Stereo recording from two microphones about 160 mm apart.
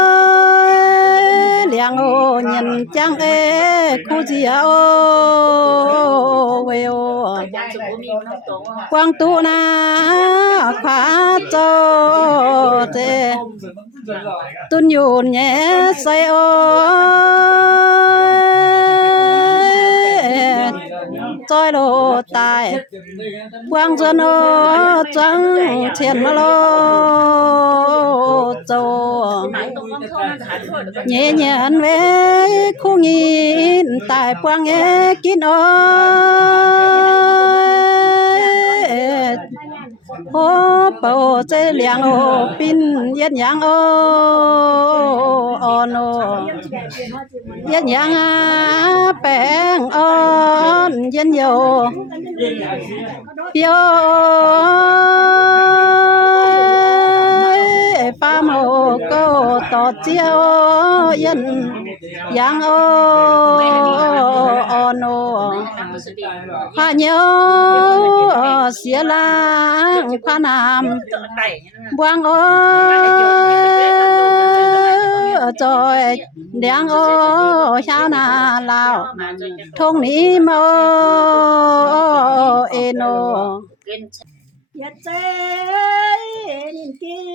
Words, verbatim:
liang ô nhân chăng ê khu gì ô về ô quang tu na khá cho thế tuân nhồn nhé say ô trôi đồ tài quang dân ô trắng thiền mà lô châu nhẹ nhàng về khu nhìn tài quang nghe kín ơi ô bầu chế liang ô pin yên yang ô on ô yên yang à bèng on yên yo yo pha mồ cô tọt chiêu yên yang ô on ô pha nhớ xía lang pha nam buang ô trời đen ô sao na lao thôn ní mô eno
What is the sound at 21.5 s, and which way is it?
Speech, 30° left (ahead or behind).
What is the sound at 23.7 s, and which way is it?
Speech, 30° left (ahead or behind).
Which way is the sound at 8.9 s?
30° left (ahead or behind).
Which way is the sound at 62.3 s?
25° left (ahead or behind).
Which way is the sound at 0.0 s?
30° left (ahead or behind).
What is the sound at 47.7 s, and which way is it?
Speech, 25° left (ahead or behind).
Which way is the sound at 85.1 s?
40° right (ahead or behind).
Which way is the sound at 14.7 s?
30° left (ahead or behind).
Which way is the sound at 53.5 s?
25° left (ahead or behind).